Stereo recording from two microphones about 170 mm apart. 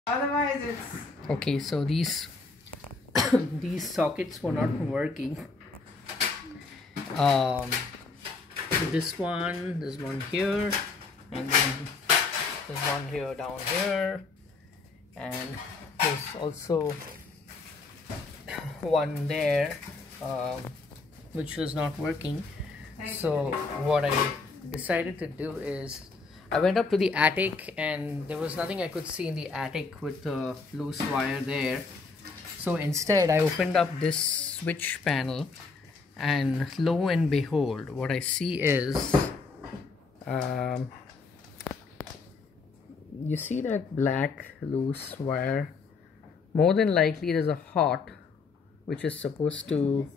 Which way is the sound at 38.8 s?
Centre (ahead or behind).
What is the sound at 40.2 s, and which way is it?
Speech, 5° left (ahead or behind).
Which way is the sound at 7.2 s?
5° left (ahead or behind).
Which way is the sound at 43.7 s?
10° left (ahead or behind).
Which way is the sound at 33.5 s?
5° left (ahead or behind).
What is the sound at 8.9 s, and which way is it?
Speech, 5° right (ahead or behind).